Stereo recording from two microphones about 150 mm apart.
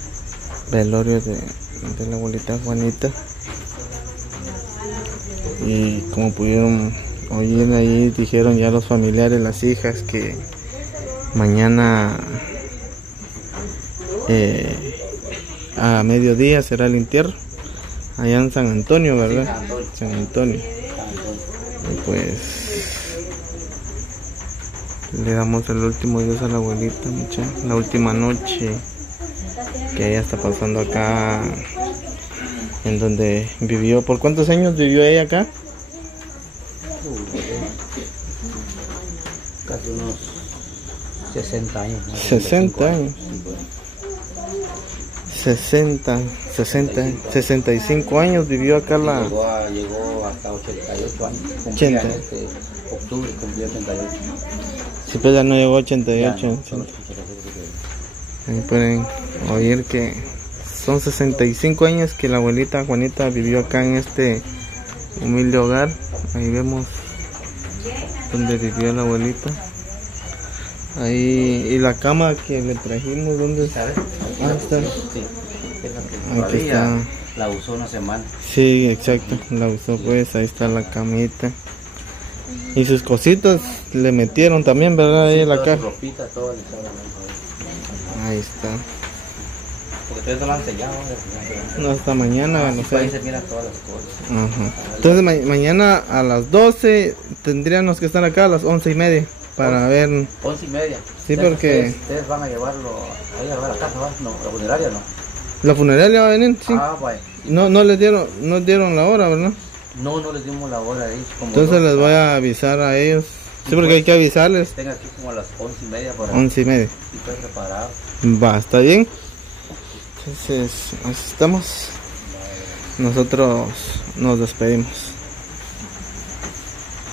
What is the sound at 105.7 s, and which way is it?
Speech, 90° right.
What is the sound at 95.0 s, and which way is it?
Speech, 70° right (ahead or behind).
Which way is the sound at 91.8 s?
45° right (ahead or behind).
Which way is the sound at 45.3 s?
30° right (ahead or behind).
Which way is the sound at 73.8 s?
70° right (ahead or behind).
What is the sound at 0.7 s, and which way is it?
Speech, 40° right (ahead or behind).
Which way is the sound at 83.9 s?
55° right (ahead or behind).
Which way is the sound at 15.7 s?
50° right (ahead or behind).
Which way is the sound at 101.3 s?
90° right.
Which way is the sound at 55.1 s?
35° right (ahead or behind).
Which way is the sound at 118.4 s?
55° right (ahead or behind).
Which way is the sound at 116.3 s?
85° right.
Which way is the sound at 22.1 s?
20° right (ahead or behind).